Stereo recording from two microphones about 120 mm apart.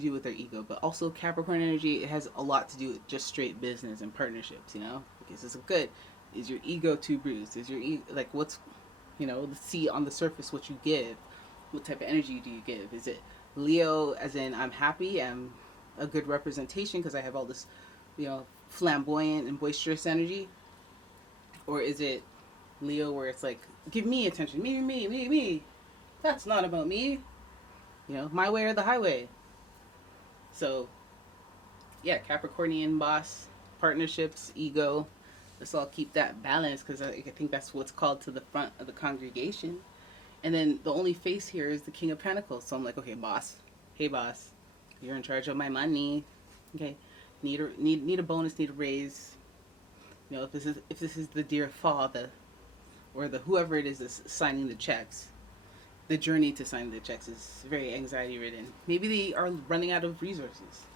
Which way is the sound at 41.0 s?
40° right (ahead or behind).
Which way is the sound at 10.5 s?
15° right (ahead or behind).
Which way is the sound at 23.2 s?
10° right (ahead or behind).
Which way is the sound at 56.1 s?
35° right (ahead or behind).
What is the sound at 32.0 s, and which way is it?
Speech, 45° right (ahead or behind).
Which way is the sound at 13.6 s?
15° right (ahead or behind).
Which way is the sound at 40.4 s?
40° right (ahead or behind).